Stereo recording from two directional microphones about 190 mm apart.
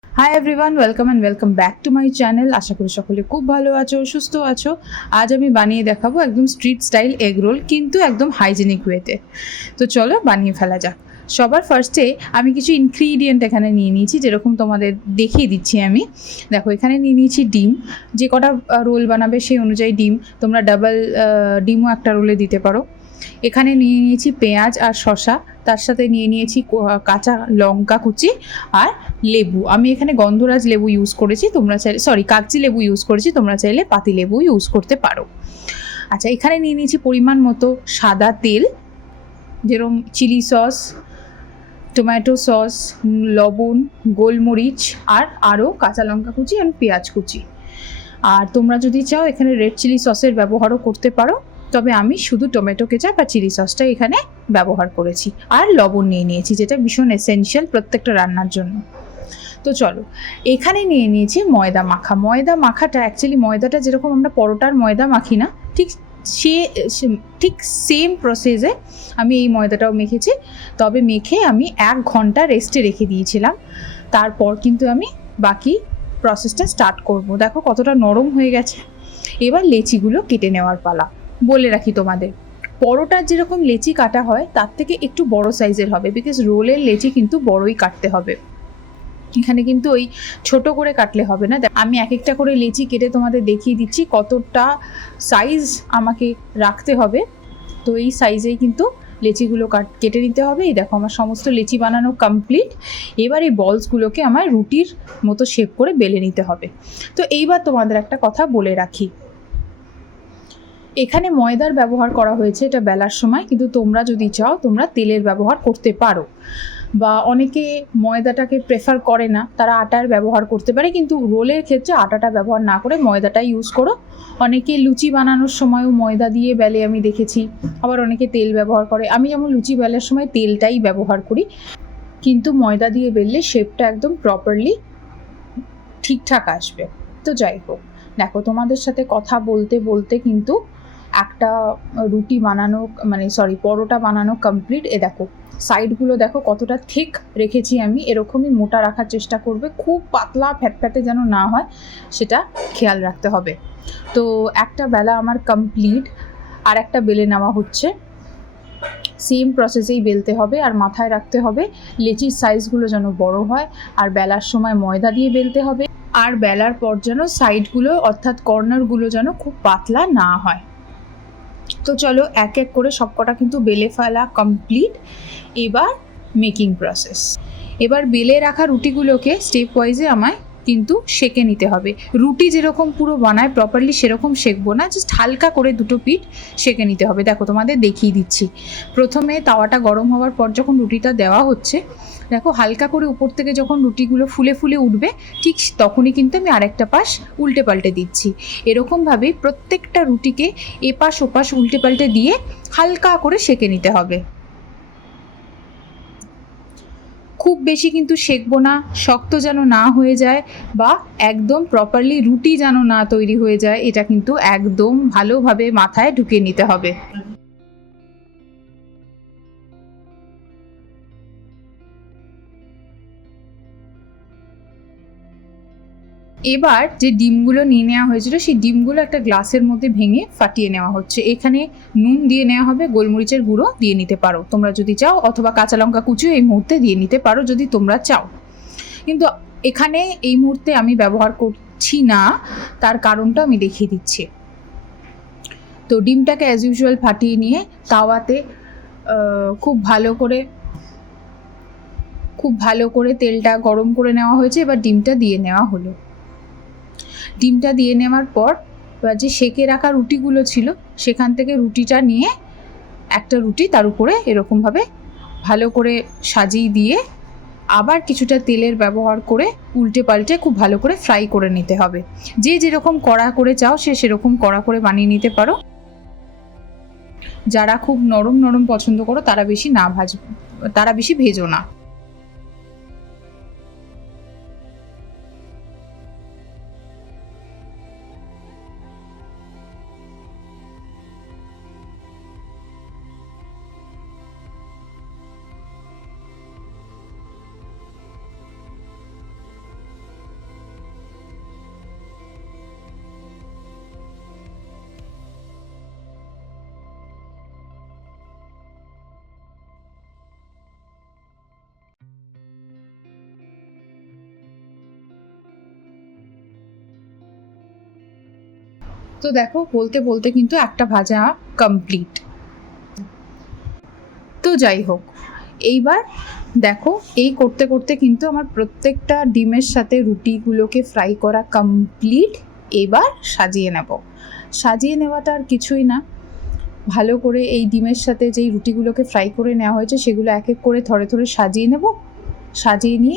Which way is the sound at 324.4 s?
50° left (ahead or behind).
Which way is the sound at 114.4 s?
35° left (ahead or behind).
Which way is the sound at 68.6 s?
45° left (ahead or behind).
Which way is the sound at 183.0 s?
50° left (ahead or behind).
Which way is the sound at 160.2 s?
30° left (ahead or behind).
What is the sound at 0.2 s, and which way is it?
A woman's voice, 45° left (ahead or behind).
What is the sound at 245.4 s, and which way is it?
A woman's voice, 50° left (ahead or behind).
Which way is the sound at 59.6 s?
40° left (ahead or behind).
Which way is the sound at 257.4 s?
50° left (ahead or behind).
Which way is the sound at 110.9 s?
30° left (ahead or behind).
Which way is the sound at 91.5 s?
40° left (ahead or behind).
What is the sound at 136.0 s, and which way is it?
Speech, 35° left (ahead or behind).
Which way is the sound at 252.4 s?
50° left (ahead or behind).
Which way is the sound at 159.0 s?
30° left (ahead or behind).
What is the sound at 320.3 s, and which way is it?
A woman's voice, 45° left (ahead or behind).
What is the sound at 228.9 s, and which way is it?
A woman's voice, 50° left (ahead or behind).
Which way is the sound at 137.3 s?
30° left (ahead or behind).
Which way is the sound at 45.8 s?
50° left (ahead or behind).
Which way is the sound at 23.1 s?
45° left (ahead or behind).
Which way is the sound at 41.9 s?
40° left (ahead or behind).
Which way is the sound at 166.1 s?
40° left (ahead or behind).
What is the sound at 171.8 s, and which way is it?
A woman's voice, 40° left (ahead or behind).